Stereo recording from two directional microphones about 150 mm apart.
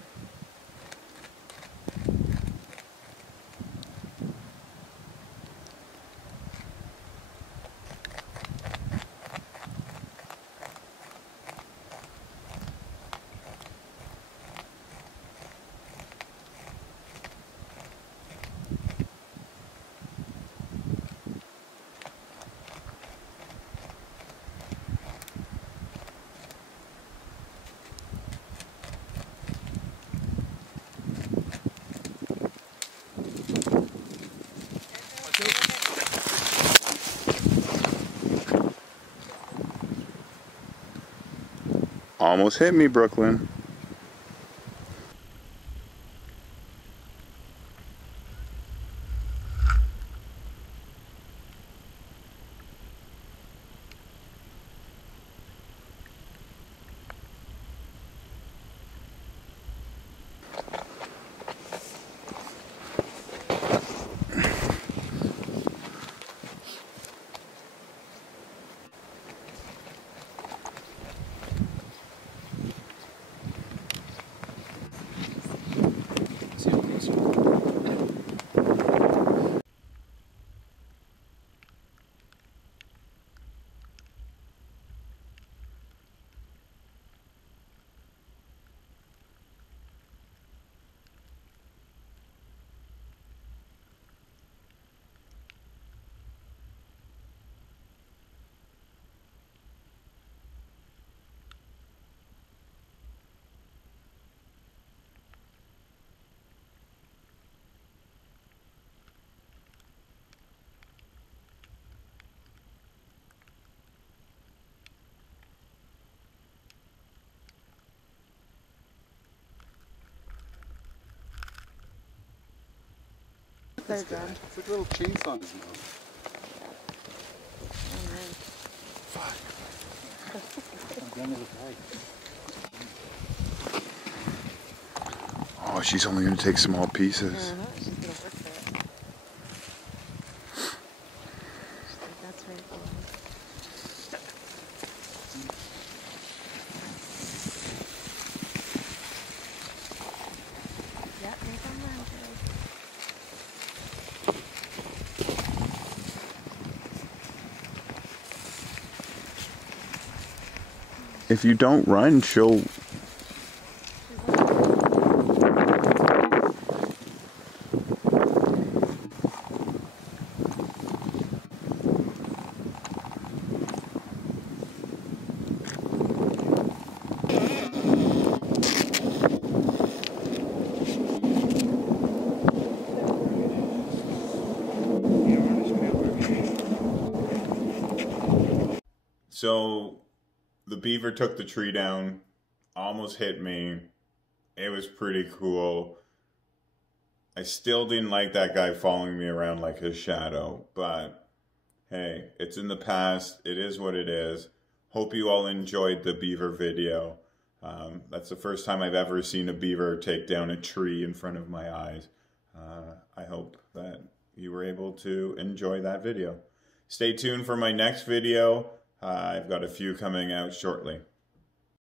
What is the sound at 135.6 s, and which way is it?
Speech, centre (ahead or behind).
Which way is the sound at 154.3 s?
45° right (ahead or behind).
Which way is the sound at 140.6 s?
Centre (ahead or behind).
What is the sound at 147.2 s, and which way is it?
Boat, centre (ahead or behind).